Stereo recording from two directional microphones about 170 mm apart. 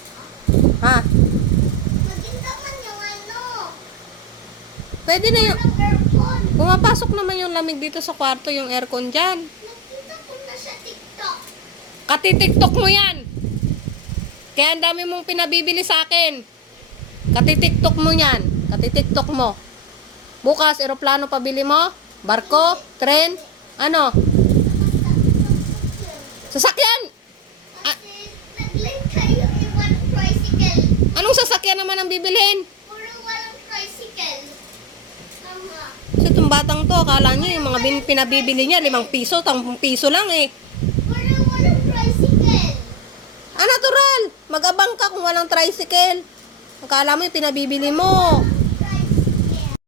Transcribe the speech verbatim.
Ha? Maganda man yung ano. Pwede na yung... Pumapasok naman yung lamig dito sa kwarto, yung aircon dyan. Nakita ko na sa TikTok. Kati-TikTok mo yan. Kaya ang dami mong pinabibili sa akin. Kati-TikTok mo yan. Kati-TikTok mo. Bukas, eroplano pabili mo? Barko? Tren? Ano? Sasakyan! Anong sasakyan naman ang bibilhin? Puro walang tricycle. Mama. So, itong batang to, akala niya yung mga bin, pinabibili niya, limang piso, tampung piso lang eh. Puro walang tricycle. Ah, natural. Mag-abang ka kung walang tricycle. Akala mo yung pinabibili mo.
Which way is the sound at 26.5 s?
30° right (ahead or behind).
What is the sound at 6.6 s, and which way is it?
A woman's voice, 30° right (ahead or behind).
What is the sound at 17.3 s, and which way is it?
Speech, 30° right (ahead or behind).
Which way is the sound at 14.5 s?
25° right (ahead or behind).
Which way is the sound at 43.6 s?
25° right (ahead or behind).